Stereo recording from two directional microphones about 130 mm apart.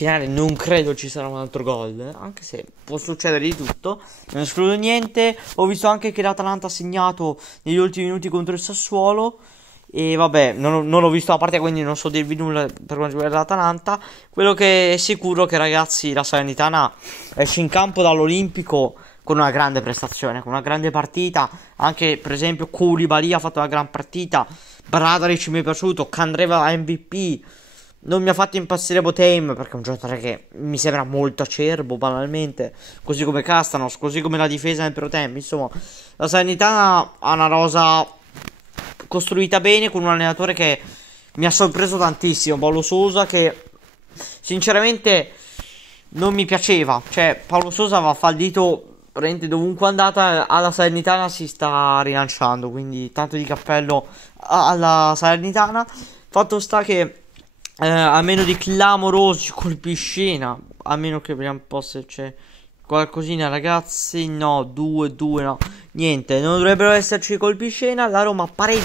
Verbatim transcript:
finale non credo ci sarà un altro gol, anche se può succedere di tutto, non escludo niente. Ho visto anche che l'Atalanta ha segnato negli ultimi minuti contro il Sassuolo e vabbè, non, non ho visto la partita, quindi non so dirvi nulla per quanto riguarda l'Atalanta. Quello che è sicuro è che, ragazzi, la Salernitana esce in campo dall'Olimpico con una grande prestazione, con una grande partita. Anche per esempio Koulibaly ha fatto una gran partita, Bradaric mi è piaciuto, Candreva M V P. Non mi ha fatto impazzire Botheim perché è un giocatore che mi sembra molto acerbo banalmente, così come Castanos, così come la difesa nel primo tempo. Insomma, la Salernitana ha una rosa costruita bene, con un allenatore che mi ha sorpreso tantissimo, Paulo Sousa, che sinceramente non mi piaceva. Cioè, Paulo Sousa aveva fallito praticamente dovunque è andata, alla Salernitana si sta rilanciando, quindi tanto di cappello alla Salernitana. Fatto sta che Eh, a meno di clamorosi colpi scena, a meno che vediamo un po' se c'è qualcosina, ragazzi. No, due due, no, niente, non dovrebbero esserci colpi scena. La Roma pareggia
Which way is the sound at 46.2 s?
10° left (ahead or behind).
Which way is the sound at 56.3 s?
Centre (ahead or behind).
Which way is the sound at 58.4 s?
10° left (ahead or behind).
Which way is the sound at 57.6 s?
Centre (ahead or behind).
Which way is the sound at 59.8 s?
5° right (ahead or behind).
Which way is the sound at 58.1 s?
15° right (ahead or behind).